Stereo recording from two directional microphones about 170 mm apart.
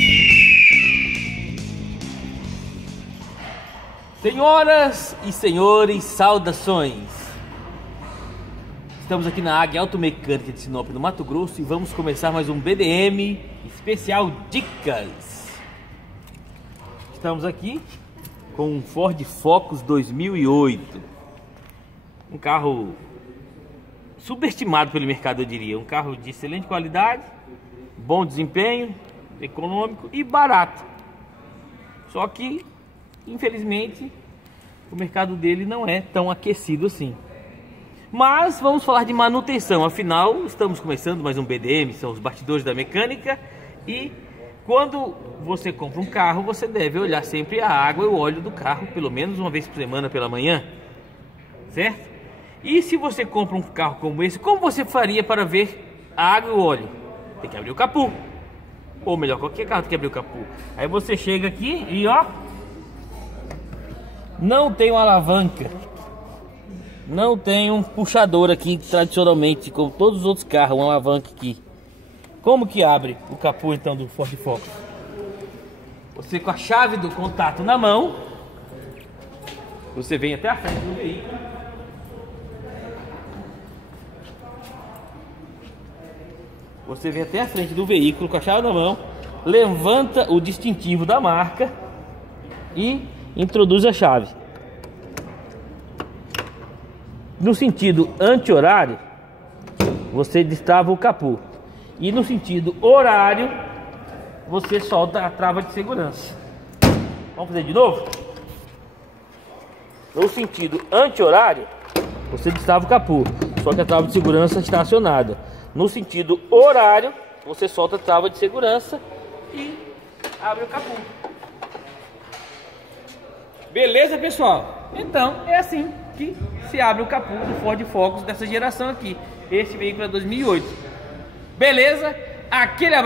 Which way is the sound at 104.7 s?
20° right (ahead or behind).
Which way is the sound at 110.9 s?
15° right (ahead or behind).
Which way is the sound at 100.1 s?
20° right (ahead or behind).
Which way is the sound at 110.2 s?
20° right (ahead or behind).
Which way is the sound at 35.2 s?
20° right (ahead or behind).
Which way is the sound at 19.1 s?
30° right (ahead or behind).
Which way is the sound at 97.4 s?
20° right (ahead or behind).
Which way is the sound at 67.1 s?
35° right (ahead or behind).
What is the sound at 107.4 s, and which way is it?
Speech, 20° right (ahead or behind).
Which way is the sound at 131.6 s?
Centre (ahead or behind).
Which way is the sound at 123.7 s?
45° right (ahead or behind).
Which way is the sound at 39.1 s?
15° right (ahead or behind).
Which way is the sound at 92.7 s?
25° right (ahead or behind).